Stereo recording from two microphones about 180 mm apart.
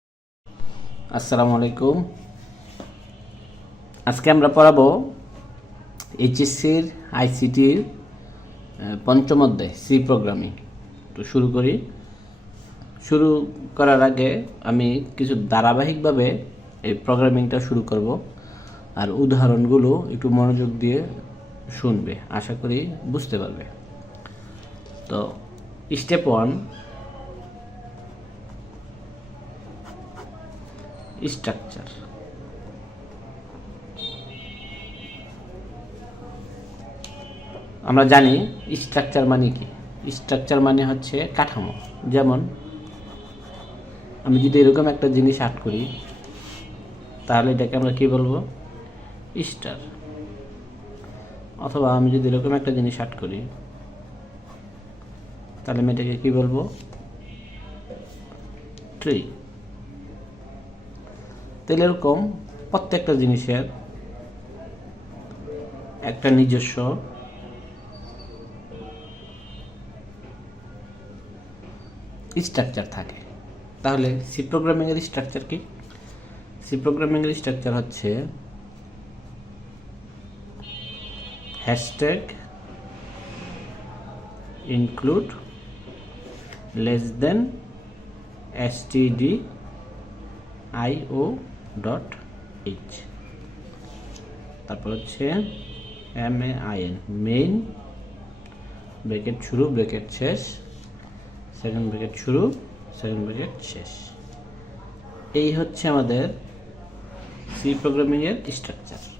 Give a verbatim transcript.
আসসালামু আলাইকুম। আজকে আমরা পড়াবো এইচএসসির আইসিটির পঞ্চম অধ্যায় সি প্রোগ্রামিং। তো শুরু করি। শুরু করার আগে আমি কিছু ধারাবাহিকভাবে এই প্রোগ্রামিংটা শুরু করব, আর উদাহরণগুলো একটু মনোযোগ দিয়ে শুনবে, আশা করি বুঝতে পারবে। তো স্টেপ ওয়ান, স্ট্রাকচার। আমরা জানি স্ট্রাকচার মানে কি। স্ট্রাকচার মানে হচ্ছে কাঠামো। যেমন আমি যদি এরকম একটা জিনিস আর্ট করি, তাহলে এটাকে আমরা কি বলবো? স্টার। অথবা আমি যদি এরকম একটা জিনিস আর্ট করি, তাহলে আমি এটাকে কি বলবো? ট্রি। তাহলে এরকম প্রত্যেকটা জিনিসের একটা নিজস্ব স্ট্রাকচার থাকে। তাহলে সি প্রোগ্রামিং এর স্ট্রাকচার কি? সি প্রোগ্রামিং এর স্ট্রাকচার হচ্ছে hashtag include less than stdio dot H, তারপর হচ্ছে main মেইন, ব্র্যাকেট শুরু ব্র্যাকেট শেষ, সেকেন্ড ব্র্যাকেট শুরু সেকেন্ড ব্র্যাকেট শেষ। এই হচ্ছে আমাদের সি প্রোগ্রামিং এর স্ট্রাকচার।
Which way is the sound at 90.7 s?
10° left (ahead or behind).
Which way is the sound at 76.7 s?
10° left (ahead or behind).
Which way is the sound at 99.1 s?
15° left (ahead or behind).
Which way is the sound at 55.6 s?
10° left (ahead or behind).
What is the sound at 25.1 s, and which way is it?
Speech, 5° left (ahead or behind).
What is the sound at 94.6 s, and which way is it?
Speech, 15° left (ahead or behind).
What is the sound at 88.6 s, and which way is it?
Speech, 10° left (ahead or behind).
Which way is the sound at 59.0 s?
10° left (ahead or behind).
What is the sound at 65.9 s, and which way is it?
Speech, 15° left (ahead or behind).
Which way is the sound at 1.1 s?
25° left (ahead or behind).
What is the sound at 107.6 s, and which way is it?
Speech, 10° left (ahead or behind).